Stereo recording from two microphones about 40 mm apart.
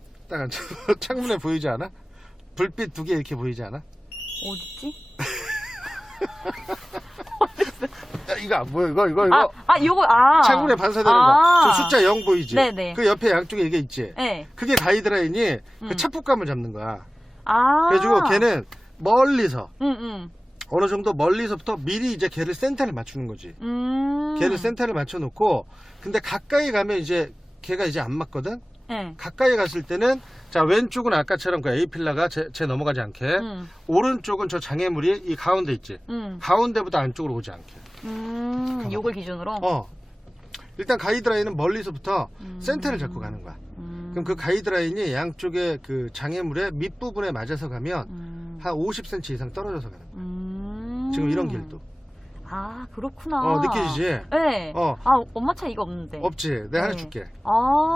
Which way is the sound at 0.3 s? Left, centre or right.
Centre.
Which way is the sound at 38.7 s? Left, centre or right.
Centre.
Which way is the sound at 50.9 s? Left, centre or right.
Centre.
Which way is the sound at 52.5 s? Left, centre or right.
Centre.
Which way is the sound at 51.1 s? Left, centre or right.
Centre.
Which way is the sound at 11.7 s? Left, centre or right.
Centre.